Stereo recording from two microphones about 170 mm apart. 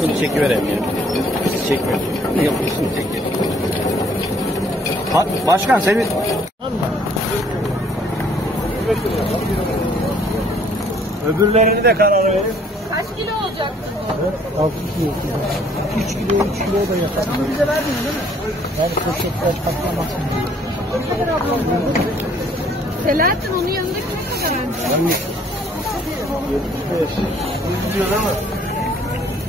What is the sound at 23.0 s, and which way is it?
Speech, 55° right (ahead or behind).